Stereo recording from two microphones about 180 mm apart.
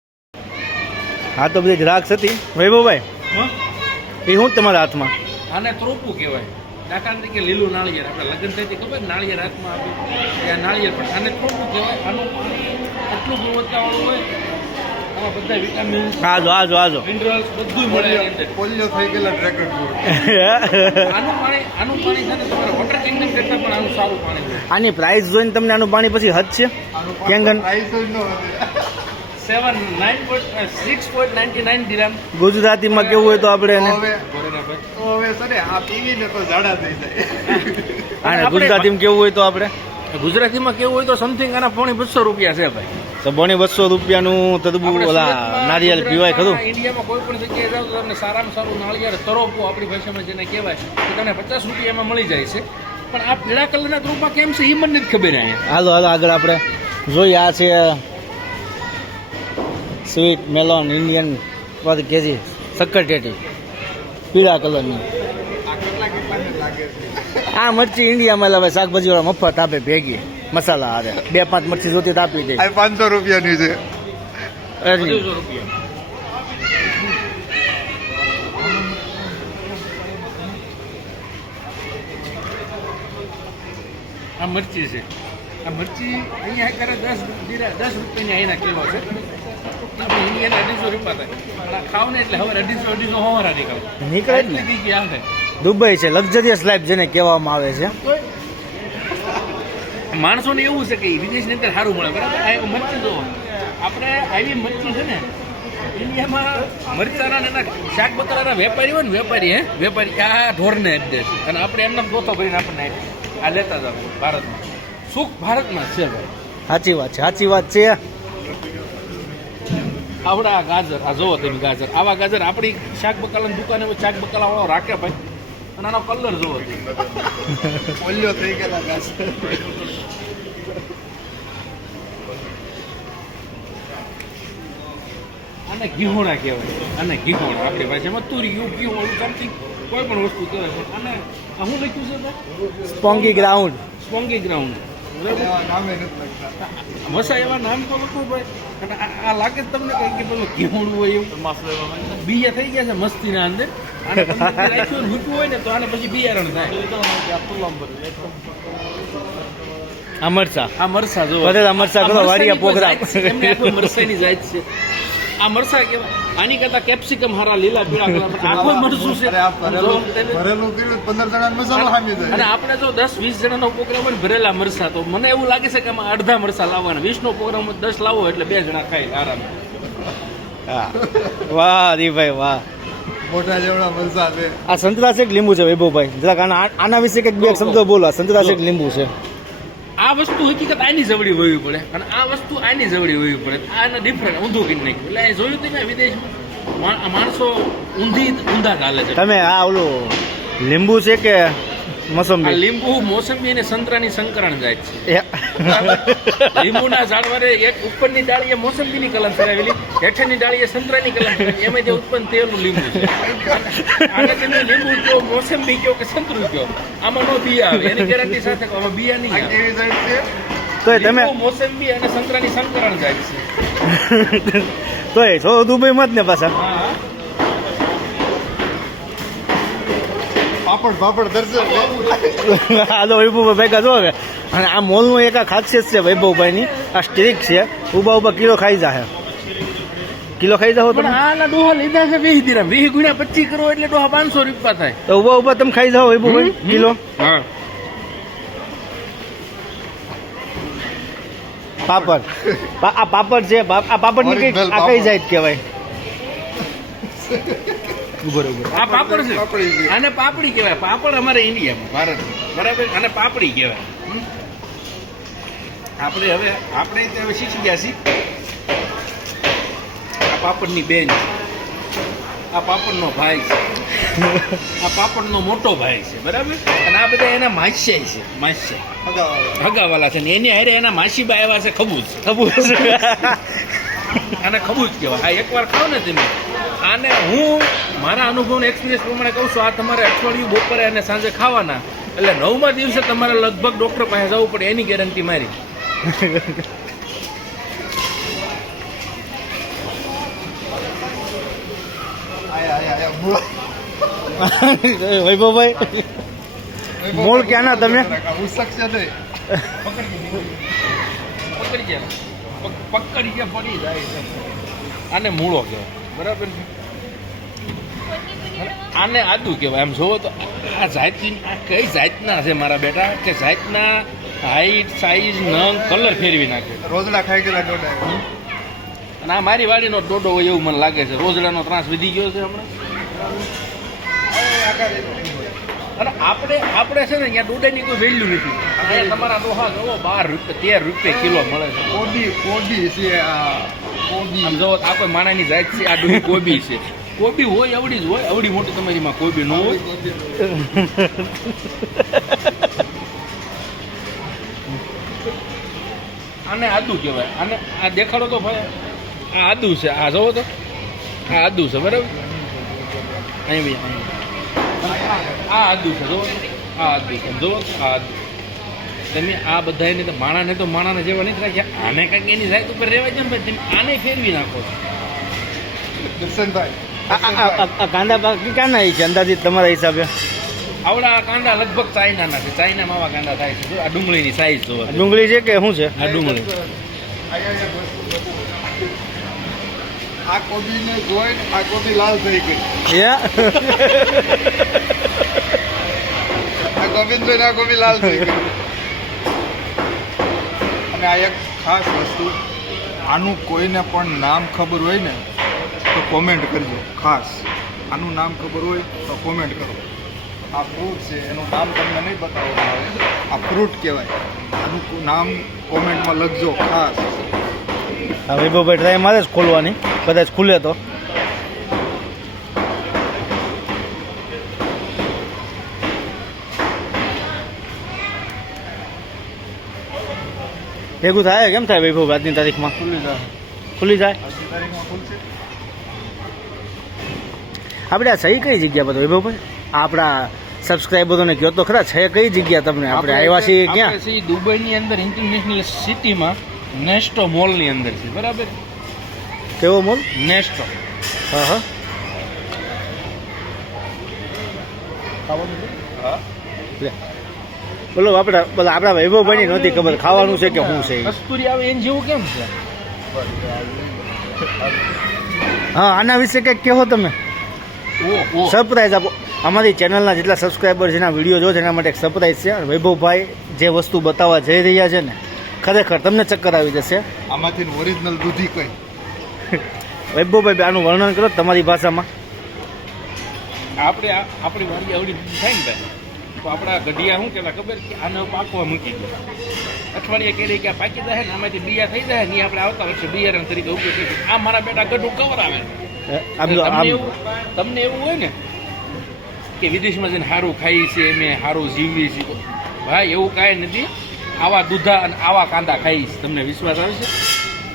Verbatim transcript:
હા તો બધી દ્રાક્ષ હતી. વૈભવભાઈ એ શું તમારા હાથમાં? આને ત્રોપું કહેવાય. દાખલા તરીકે લીલું નાળિયેર આપણે લગ્ન થતી ખબર નાળિયેર હાથમાં આપ્યું ત્યાં નાળિયેર પણ આને ત્રોપું કહેવાય. આનું પાણી એટલું ગુણવત્તાવાળું હોય. આમાં બધા વિટામિન્સ આજો આજો આજો મિનરલ્સ બધું મળે. પોલિયો થઈ ગયેલા ડ્રેગન ફ્રૂટ આનું પાણી આનું પાણી છે ને તમારે વોટર કિંગડમ કરતાં પણ આનું સારું પાણી છે. આની પ્રાઇસ જોઈને તમને આનું પાણી પછી હદ છે કેંગન પ્રાઇસ નો seven nine point six point ninety nine દિરામ. ગુજરાતીમાં કેવું હોય તો આપણે એને હવે સર આ પીવીને તો ઝાડા થઈ જાય. ગુજરાતીમાં કેવું હોય તો આપણે ગુજરાતીમાં કેવું હોય તો સમથિંગ આના પોણી બસો રૂપિયા છે ભાઈ. તો પોણી બસો રૂપિયાનું તરબૂચ ઓલા નારિયેળ પીવાય ખરું? ઇન્ડિયામાં કોઈ પણ જગ્યાએ જાવ તો તમને સારામાં સારું નાળિયેર તરોપો આપણી ભાષામાં જેને કહેવાય તો તમને પચાસ રૂપિયામાં મળી જાય છે. પણ આ પીળા કલરના તરોપા કેમ છે એ મને નથી ખબર. અહીંયા હાલો હાલો આગળ આપણે જોઈએ. આ છે સ્વીટ મેલોન ઇન્ડિયન પર કેજી શક્કર ટેટી પીળા કલરની. આ મરચી ઇન્ડિયામાં લાવે શાકભાજી વાળા મફત આપે ભેગી મસાલા હારે. બે પાંચ મરચી જોતી આપી દે. પાંચસો રૂપિયાની છે. આ મરચી છે. આ મરચી અહીંયા કરે દસ દસ રૂપિયાની અહીંના કિલો છે. આપણે ઇન્ડિયાના અઢીસો રૂપિયા થાય ખાવ ને એટલે હવે અઢીસો અઢીસો હોવાના નીકળે નીકળે જ ને. દુબઈ છે લક્ઝરિયસ લાઈફ જેને કહેવામાં આવે છે. માણસોને એવું છે કે વિદેશની અંદર સારું મળે બરાબર. આ મરચી જો આપણે આવી મરચી છે ને ઇન્ડિયામાં મરચાના એના શાક બકાલાના વેપારી હોય ને વેપારી હે વેપારી આ ઢોરને જ દે અને આપણે એમને ગોથો કરીને આપણને આ લેતા જ આવે. ભારતમાં સુખ ભારતમાં છે ભાઈ. સાચી વાત છે સાચી વાત છે. આવડા ગાજર આ જોવો તમે ગાજર આવા ગાજર આપણી શાક બકાલાની દુકાને શાક બકાલા વાળો રાખે ભાઈ. અને આનો કલર જોવો પોલિયો થઈ ગયેલા ગાજર. આને ઘીહોણા કહેવાય. આને ઘીહોણા આપણી ભાષામાં તુરી ગયું ઘીહોણું સમથિંગ કોઈ પણ વસ્તુ કહેવાય. પણ આને શું લખ્યું છે? Spongy ground. Spongy ground Vasa એવા નામ તો લખવું ભાઈ. આ લાગે તમને કઈ કે પેલું ઘીહોણું હોય એવું બીયા થઈ ગયા છે મસ્તીના અંદર. આને રાખ્યું મૂકવું હોય ને તો આને પછી બિયારણ થાય. આ મરચા આ મરચા જો આ મરચા કરો વાડિયા પોગરા મરચાની જાત છે. આ મરચા કેવા આની કરતા કેપ્સિકમ હારા લીલા પીળા કલર આખો મરચું છે. ભરેલું કર્યું પંદર જણા મસાલો ખામી જાય. અને આપણે જો દસ વીસ જણાનો પ્રોગ્રામ હોય ભરેલા મરચા તો મને એવું લાગે છે કે આમાં અડધા મરચા લાવવાના. વીસ નો પ્રોગ્રામ દસ લાવો એટલે બે જણા ખાય આરામ. વાહ દીભાઈ વાહ મોટા જેવડા મરચા છે. આ સંતરા છે કે લીંબુ છે વૈભવભાઈ? જરાક આના વિશે કંઈક બે શબ્દો બોલો. સંતરા છે કે લીંબુ છે? આ વસ્તુ હકીકત આની જવડી હોવી પડે અને આ વસ્તુ આની જવડી હોવી પડે. આને ડિફરન્ટ ઊંધું કરી નાખ્યું. એટલે અહીં જોયું હતું ને વિદેશમાં માણસો ઊંધી ઊંધા ચાલે છે. તમે આ ઓલું લીંબુ છે કે મોસંબી? લીંબુ મોસંબી અને સંતરાની સંકરણ જાય છે. લીંબુના ઝાડવારે એક ઉપરની ડાળીએ મોસંબીની કલમ ફેરાવેલી હેઠળની ડાળીએ સંતરાની કલમ ફેરાવી એમાં જે ઉત્પન્ન થયેલું લીંબુ છે. આને તમે લીંબુ કયો મોસંબી કયો કે સંતરું કયો આમાં નો બિયા આવે એની ગેરંટી સાથે આમાં બિયા નહીં આવે. તો તમે મોસંબી અને સંતરાની સંકરણ જાય છે. તો એ છો દુબઈમાં જ ને પાછા પાપડ પાપડ દર્શન હાલો વૈભવભાઈ ભેગા જો હવે. અને આ મોલનું એક આ ખાસિયત છે વૈભવભાઈની. આ સ્ટ્રીક છે ઉભા ઉભા કિલો ખાઈ જાય. કિલો ખાઈ જાઓ તમે? આના ડોહા લીધા છે વીસ દિરહમ. વીસ ગુણ્યા પચીસ કરો એટલે ડોહા પાંચસો રૂપિયા થાય. તો ઉભા ઉભા તમે ખાઈ જાઓ વૈભવભાઈ કિલો. હા પાપડ આ પાપડ છે. આ પાપડ ની કઈ આ કઈ જાય કહેવાય? આ પાપડ છે. આને પાપડી કહેવાય. પાપડ અમારે ઇન્ડિયામાં ભારતમાં બરાબર. આને પાપડી કહેવાય. આપણે હવે આપણે તો હવે શીખી ગયા છીએ. આ પાપડની બેન છે, આ પાપડનો ભાઈ છે, આ પાપડનો મોટો ભાઈ છે, બરાબર. અને આ બધા એના માસ્યા છે, માસ્યા હગાવાલા છે ને એની હારે એના માસીબા આવ્યા છે ખબૂજ. ખબૂજ આને ખબૂજ કહેવાય. આ એકવાર ખાવ ને તમે આને, હું મારા અનુભવનો એક્સપિરિયન્સ પ્રમાણે કહું છું, આ તમારે અઠવાડિયું બપોરે અને સાંજે ખાવાના, એટલે નવમા દિવસે તમારે લગભગ ડૉક્ટર પાસે જવું પડે એની ગેરંટી મારી. વૈભવભાઈ મૂળ ક્યાંના તમે? પકડી ગયા પકડી ગયા પડી જાય. આને મૂળો કહેવાય, બરાબર. આને આદુ કહેવાય. આમ જોવો તો આ જાતની આ કઈ જાતના છે મારા બેટા, કે જાતના હાઈટ સાઈઝ નંગ કલર ફેરવી નાખે. રોજડા ખાઈ ગયેલા ડોડા. અને આ મારી વાડીનો ડોડો હોય એવું મને લાગે છે. રોજડાનો ત્રાસ વધી ગયો છે હમણાં. અને આપણે આપણે છે ને અહીંયા ડોડાની કોઈ વેલ્યુ નથી. અહીંયા તમારા ડોહા જોવો બાર રૂપિયા તેર રૂપિયા કિલો મળે છે. કોબી કોબી છે આ કોબી. આમ જોવો આ કોઈ માણાની જાત છે. આ ડોહી કોબી છે. કોબી હોય એવડી જ હોય, એવડી મોટી તમારીમાં કોબી ન હોય. આને આદુ કહેવાય. આને આ દેખાડો તો ભાઈ, આ આદુ છે. આ જોવો તો આ આદુ છે, બરાબર. અહીં ભાઈ આ આદુ છે, જોવો આ આદુ છે, જોવો આ આદુ. તમે આ બધાને તો માણાને તો માણાને જેવા નથી રાખ્યા. આને કાંઈક એની જાત ઉપર રહેવા છે ને ભાઈ, તમે આને ફેરવી નાખો છો. દર્શનભાઈ આ કાંદા પાકી ક્યાંના છે અંદાજિત તમારા હિસાબે? આવડા કાંદા લગભગ ચાઇનાના છે. ચાઇનામાં આવા કાંદા થાય છે. આ ડુંગળીની સાઈઝ જોવા. ડુંગળી છે કે શું છે? આ ડુંગળી. આ કોબીને જોઈ આ કોબી લાલ થઈ ગઈ. આ કોબી જોઈને આ કોબી લાલ થઈ ગઈ. અને આ એક ખાસ વસ્તુ, આનું કોઈને પણ નામ ખબર હોય ને તો કોમેન્ટ કરજો. ખાસ આનું નામ ખબર હોય તો કોમેન્ટ કરો. આ ફ્રૂટ છે, એનું નામ તમને નહીં બતાવવામાં આવે. આ ફ્રૂટ કહેવાય. આનું નામ કોમેન્ટમાં લખજો ખાસ. હા વૈભવભાઈ ટ્રાય મારે જ ખોલવાની, કદાચ ખુલે તો. ભેગું થાય કેમ થાય વૈભવ? આજની તારીખમાં ખુલી જાય. ખુલી જાય આજની તારીખમાં ખુલશે. આપણે આ સહી કઈ જગ્યા પર વૈભવભાઈ? આપણા સબસ્ક્રાઈબરોને કહો તો ખરા, છે કઈ જગ્યા તમને? આપણે આવ્યા છીએ ક્યાં? દુબઈની અંદર ઇન્ટરનેશનલ સિટીમાં નેસ્ટો મોલની અંદર છે, બરાબર. કેવો મોલ? નેસ્ટો. હા હા હા બોલો. આપણા બધા આપણા વૈભવભાઈની નહોતી ખબર ખાવાનું છે કે શું છે. કસ્તુરી આવે એને જેવું કેમ છે? હા આના વિશે કંઈક કહો તમે. સરપ્રાઈઝ આપો. અમારી ચેનલના જેટલા સબસ્ક્રાઈબર જેના વિડીયો જો છે એના માટે એક સરપ્રાઈઝ છે. વૈભવભાઈ જે વસ્તુ બતાવવા જઈ રહ્યા છે ને, ખરેખર તમને ચક્કર આવી જશે. આમાંથી ઓરિજિનલ દૂધી કઈ? વૈભવભાઈ આનું વર્ણન કરો તમારી ભાષામાં. આપણે આપણી વાડી આવડી થાય ને ભાઈ, તો આપણા ગઢિયા શું કહેવાય ખબર? કે આને પાકવા મૂકી દે. અઠવાડિયે કેરી ક્યાં પાકી જાય ને, આમાંથી બિયા થઈ જાય ને, આપણે આવતા વર્ષે બિયારણ તરીકે ઉપયોગ કરીએ. આ મારા બેટા ગઢું કવર આવે. તમને એવું હોય ને કે વિદેશમાં જઈને સારું ખાઈ છે, એમ સારું જીવી છે, ભાઈ એવું કાંઈ નથી. આવા દૂધા અને આવા કાંદા ખાઈશ, તમને વિશ્વાસ આવે છે?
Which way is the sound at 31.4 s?
15° left (ahead or behind).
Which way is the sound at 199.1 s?
20° left (ahead or behind).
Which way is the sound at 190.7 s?
30° left (ahead or behind).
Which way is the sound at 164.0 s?
40° left (ahead or behind).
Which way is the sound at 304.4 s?
25° left (ahead or behind).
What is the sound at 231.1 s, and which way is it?
Speech, centre (ahead or behind).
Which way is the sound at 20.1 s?
15° left (ahead or behind).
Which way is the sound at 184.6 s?
10° left (ahead or behind).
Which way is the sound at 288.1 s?
10° left (ahead or behind).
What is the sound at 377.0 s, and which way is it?
Speech, 10° left (ahead or behind).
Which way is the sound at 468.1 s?
20° left (ahead or behind).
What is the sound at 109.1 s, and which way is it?
Speech, 60° left (ahead or behind).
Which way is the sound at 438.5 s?
15° left (ahead or behind).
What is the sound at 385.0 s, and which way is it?
Speech, 10° left (ahead or behind).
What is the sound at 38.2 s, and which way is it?
A man's voice, 10° left (ahead or behind).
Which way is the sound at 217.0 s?
20° left (ahead or behind).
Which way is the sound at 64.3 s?
25° left (ahead or behind).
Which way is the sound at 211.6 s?
20° left (ahead or behind).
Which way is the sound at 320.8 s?
45° left (ahead or behind).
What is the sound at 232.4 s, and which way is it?
A man's voice, 20° left (ahead or behind).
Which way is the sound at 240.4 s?
10° left (ahead or behind).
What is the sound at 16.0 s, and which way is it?
Speech, 10° left (ahead or behind).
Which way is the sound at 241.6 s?
20° left (ahead or behind).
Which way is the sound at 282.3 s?
10° left (ahead or behind).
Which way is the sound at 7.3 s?
20° left (ahead or behind).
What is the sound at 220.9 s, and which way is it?
Speech, 15° left (ahead or behind).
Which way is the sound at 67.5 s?
15° left (ahead or behind).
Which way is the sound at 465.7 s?
20° left (ahead or behind).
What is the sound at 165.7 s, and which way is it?
A man's voice, 30° left (ahead or behind).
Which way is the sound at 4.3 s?
15° left (ahead or behind).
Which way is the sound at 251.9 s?
15° left (ahead or behind).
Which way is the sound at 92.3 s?
20° left (ahead or behind).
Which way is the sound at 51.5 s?
20° left (ahead or behind).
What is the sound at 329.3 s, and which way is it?
A man's voice, 20° left (ahead or behind).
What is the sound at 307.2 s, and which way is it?
Speech, 20° left (ahead or behind).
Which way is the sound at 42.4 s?
15° left (ahead or behind).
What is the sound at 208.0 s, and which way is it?
Speech, 20° left (ahead or behind).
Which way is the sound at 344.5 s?
20° left (ahead or behind).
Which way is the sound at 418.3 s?
15° left (ahead or behind).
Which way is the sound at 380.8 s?
20° left (ahead or behind).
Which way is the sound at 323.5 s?
40° left (ahead or behind).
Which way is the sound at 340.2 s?
15° left (ahead or behind).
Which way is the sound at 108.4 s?
35° left (ahead or behind).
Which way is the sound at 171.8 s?
25° left (ahead or behind).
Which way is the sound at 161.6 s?
10° left (ahead or behind).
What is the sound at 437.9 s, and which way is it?
Speech, 15° left (ahead or behind).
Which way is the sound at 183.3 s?
30° left (ahead or behind).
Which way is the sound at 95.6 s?
15° left (ahead or behind).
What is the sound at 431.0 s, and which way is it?
Speech, 15° left (ahead or behind).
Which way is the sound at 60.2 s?
30° left (ahead or behind).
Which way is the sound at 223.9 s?
15° left (ahead or behind).